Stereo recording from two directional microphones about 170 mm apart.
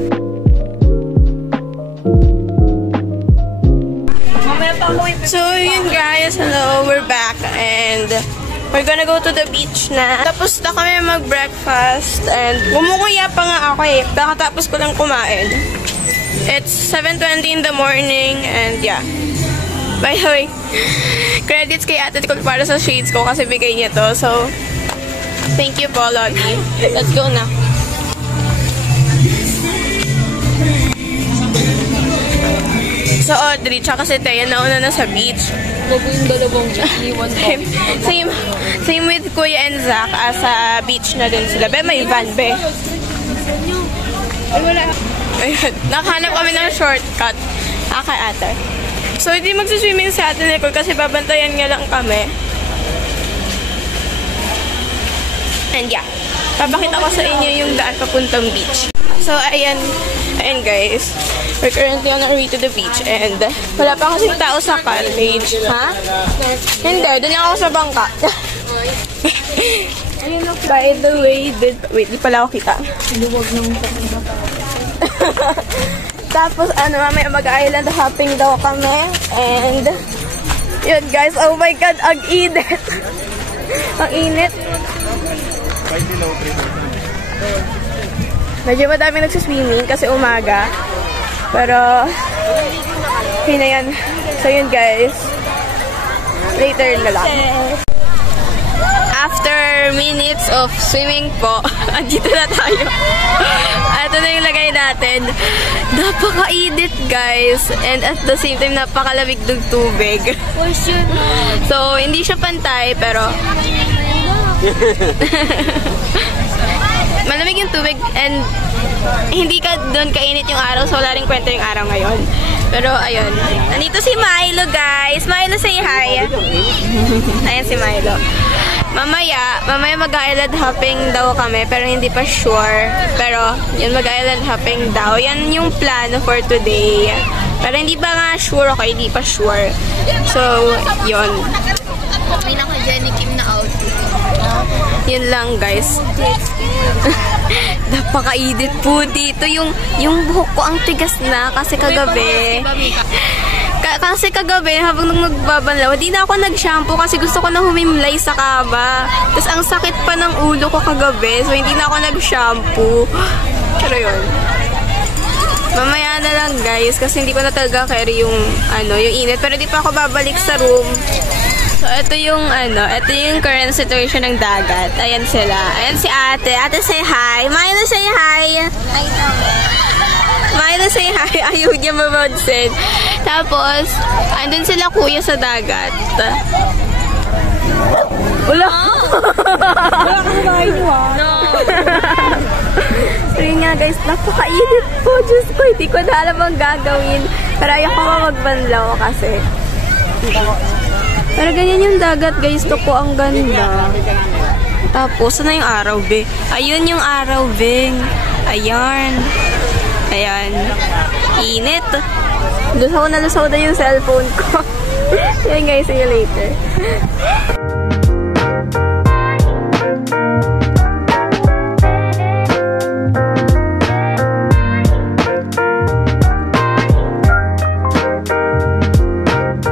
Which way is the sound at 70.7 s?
30° right (ahead or behind).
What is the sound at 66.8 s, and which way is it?
Speech, 20° right (ahead or behind).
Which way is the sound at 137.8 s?
5° right (ahead or behind).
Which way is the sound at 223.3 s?
Centre (ahead or behind).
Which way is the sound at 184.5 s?
Centre (ahead or behind).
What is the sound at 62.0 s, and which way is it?
Speech, 30° right (ahead or behind).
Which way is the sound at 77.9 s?
20° right (ahead or behind).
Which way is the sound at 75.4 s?
15° right (ahead or behind).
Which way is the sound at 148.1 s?
5° right (ahead or behind).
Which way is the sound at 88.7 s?
10° right (ahead or behind).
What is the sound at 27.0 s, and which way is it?
Speech, 25° right (ahead or behind).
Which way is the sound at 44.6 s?
45° left (ahead or behind).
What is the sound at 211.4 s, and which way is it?
Speech, 5° right (ahead or behind).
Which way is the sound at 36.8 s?
15° right (ahead or behind).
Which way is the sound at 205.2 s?
10° right (ahead or behind).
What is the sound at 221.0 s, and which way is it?
Music, centre (ahead or behind).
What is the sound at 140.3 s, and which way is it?
A woman's voice, 10° right (ahead or behind).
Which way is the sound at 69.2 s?
40° right (ahead or behind).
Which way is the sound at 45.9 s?
10° right (ahead or behind).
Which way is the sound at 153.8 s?
5° right (ahead or behind).